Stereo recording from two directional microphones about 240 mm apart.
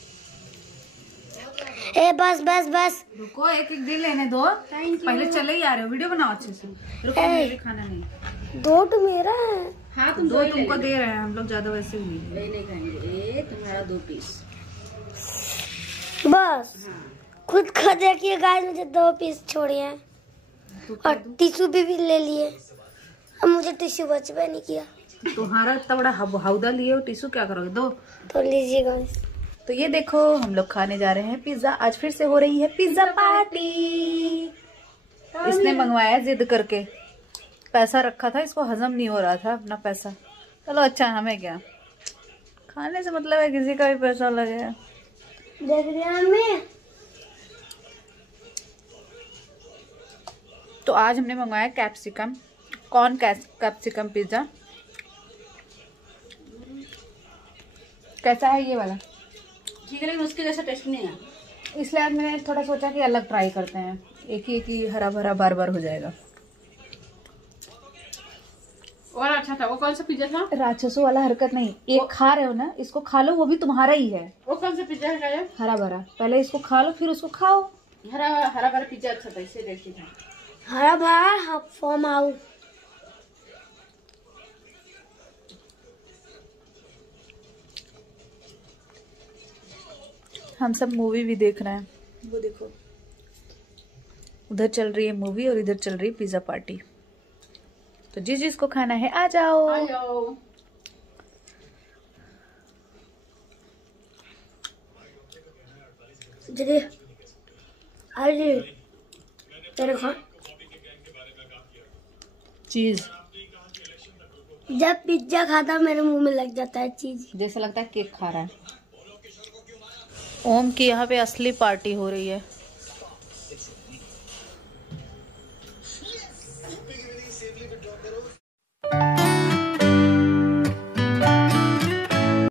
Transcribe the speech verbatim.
ए बस बस बस रुको, एक एक दिन लेने दो। पहले चले ही आ रहे हो, वीडियो बनाओ अच्छे से। रुको, मेरे खाना नहीं। दो तो मेरा है। हाँ तुम दो तुमको दे रहे हैं, हम लोग ज्यादा वैसे ही नहीं नहीं खाएंगे। ए तुम्हारा दो पीस बस। हाँ। खुद खा देखिए गाइस, मुझे दो पीस छोड़िए और टिश्यू भी, भी ले लिए। अब मुझे टिश्यू बचवा नहीं किया। तुम्हारा इतना बड़ा हाउदा लिए हो, टिश्यू क्या करोगे? दो तो लीजिए गाइस। तो ये देखो हम लोग खाने जा रहे हैं पिज्जा। आज फिर से हो रही है पिज्जा पार्टी। इसने मंगवाया जिद करके, पैसा रखा था, इसको हजम नहीं हो रहा था अपना पैसा। चलो अच्छा, हमें क्या खाने से मतलब है, किसी का भी पैसा लगे। देख रहे हमें। तो आज हमने मंगवाया कैप्सिकम, कॉर्न कैप्सिकम पिज्जा। कैसा है ये वाला? ठीक है, लेकिन उसके जैसा टेस्ट नहीं है, इसलिए आज मैंने थोड़ा सोचा कि अलग ट्राई करते हैं। एक ही एक ही हरा भरा बार बार हो जाएगा। और अच्छा था। वो कौन सा पिज्जा था? राक्षसों वाला हरकत नहीं, एक खा रहे हो ना, इसको खा लो, वो भी तुम्हारा ही है। वो कौन सा पिज्जा है? हरा भरा। पहले इसको खा लो फिर उसको खाओ। हरा हरा भरा पिज्जा अच्छा था, इससे टेस्टी था। हरा भरा फॉर्म आउट। हम सब मूवी भी देख रहे हैं, वो देखो उधर चल रही है मूवी और इधर चल रही है पिज्जा पार्टी। तो जिस जिसको खाना है आ जाओ, आ जाओ। चीज जब पिज्जा खाता मेरे मुंह में लग जाता है चीज, जैसा लगता है केक खा रहा है। ओम की यहाँ पे असली पार्टी हो रही है।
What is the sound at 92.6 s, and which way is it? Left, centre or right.
Speech, right.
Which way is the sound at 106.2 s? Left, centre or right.
Centre.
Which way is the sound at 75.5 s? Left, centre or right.
Centre.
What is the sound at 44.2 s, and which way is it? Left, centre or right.
A woman's voice, centre.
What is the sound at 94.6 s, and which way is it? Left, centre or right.
Speech, centre.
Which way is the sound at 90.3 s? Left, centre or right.
Centre.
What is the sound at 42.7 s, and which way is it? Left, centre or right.
Speech, centre.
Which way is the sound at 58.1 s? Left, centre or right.
Centre.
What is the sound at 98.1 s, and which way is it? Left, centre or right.
Speech, centre.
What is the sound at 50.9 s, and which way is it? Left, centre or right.
A woman's voice, centre.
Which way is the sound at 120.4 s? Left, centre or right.
Centre.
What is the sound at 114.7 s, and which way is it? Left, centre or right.
A child's voice, centre.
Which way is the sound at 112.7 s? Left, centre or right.
Right.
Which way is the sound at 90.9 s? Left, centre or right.
Centre.